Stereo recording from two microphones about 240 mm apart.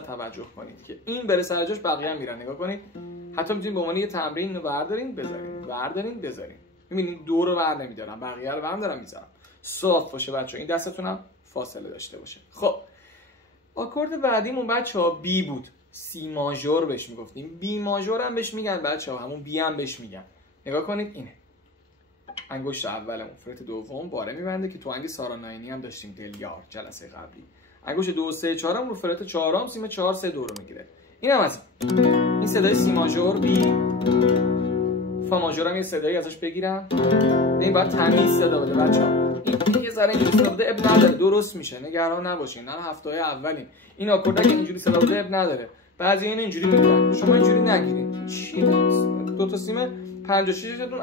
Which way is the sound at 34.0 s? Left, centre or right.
Centre.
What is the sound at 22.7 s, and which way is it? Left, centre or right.
Speech, centre.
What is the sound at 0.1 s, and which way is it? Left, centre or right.
Speech, centre.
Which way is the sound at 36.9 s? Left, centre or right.
Centre.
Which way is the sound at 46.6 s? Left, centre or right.
Left.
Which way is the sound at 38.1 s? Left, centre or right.
Left.